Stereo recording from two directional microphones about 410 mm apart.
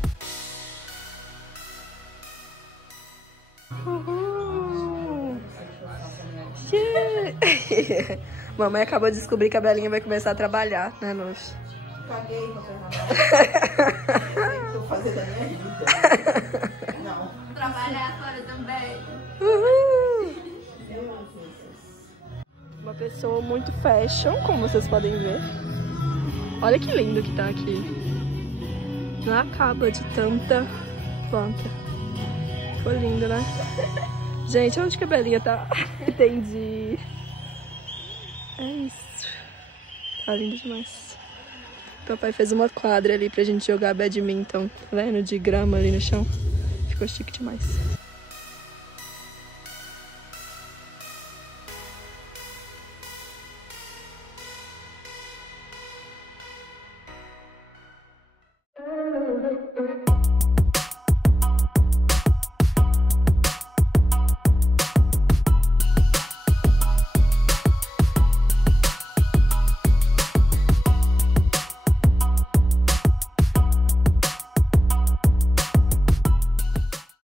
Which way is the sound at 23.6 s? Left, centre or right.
Right.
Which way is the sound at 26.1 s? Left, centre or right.
Centre.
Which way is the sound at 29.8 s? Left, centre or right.
Right.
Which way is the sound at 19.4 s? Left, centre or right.
Centre.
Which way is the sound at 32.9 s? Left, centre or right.
Centre.